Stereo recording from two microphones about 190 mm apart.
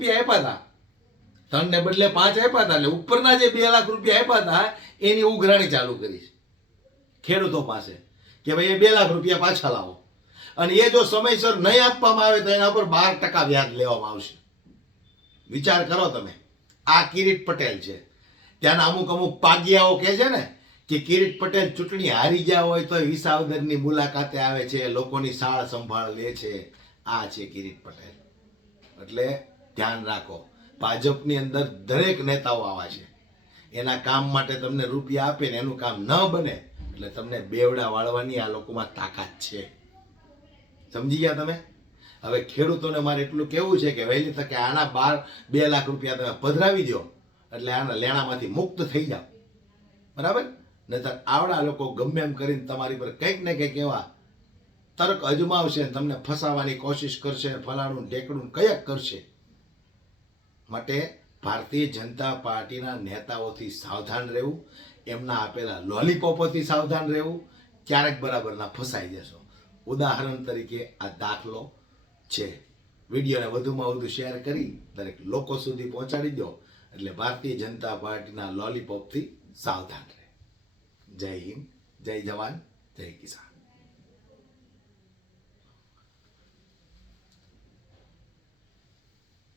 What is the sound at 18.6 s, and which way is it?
A man's voice, 30° right (ahead or behind).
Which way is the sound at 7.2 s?
30° right (ahead or behind).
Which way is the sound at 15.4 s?
35° right (ahead or behind).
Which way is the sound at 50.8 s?
30° right (ahead or behind).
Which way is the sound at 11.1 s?
35° right (ahead or behind).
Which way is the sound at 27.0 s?
30° right (ahead or behind).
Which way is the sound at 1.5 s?
30° right (ahead or behind).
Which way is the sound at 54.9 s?
35° right (ahead or behind).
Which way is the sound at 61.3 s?
30° right (ahead or behind).